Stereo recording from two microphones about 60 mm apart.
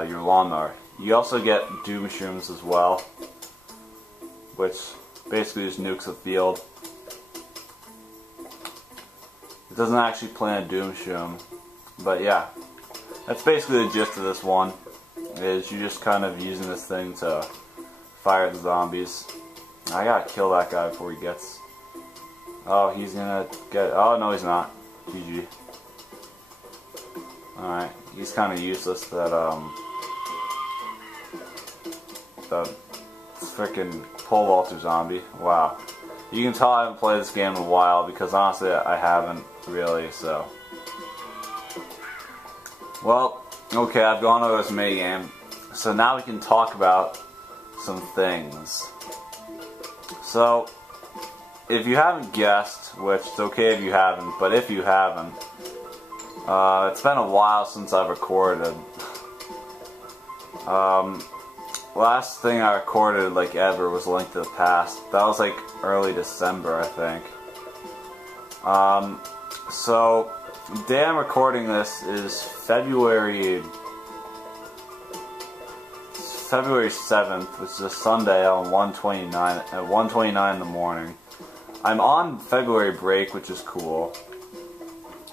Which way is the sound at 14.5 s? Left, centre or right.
Left.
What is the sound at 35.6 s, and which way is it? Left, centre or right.
Music, centre.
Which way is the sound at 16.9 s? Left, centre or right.
Left.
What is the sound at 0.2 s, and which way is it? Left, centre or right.
Speech, left.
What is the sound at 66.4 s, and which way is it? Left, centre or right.
Speech, left.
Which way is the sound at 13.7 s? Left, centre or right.
Left.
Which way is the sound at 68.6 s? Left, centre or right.
Left.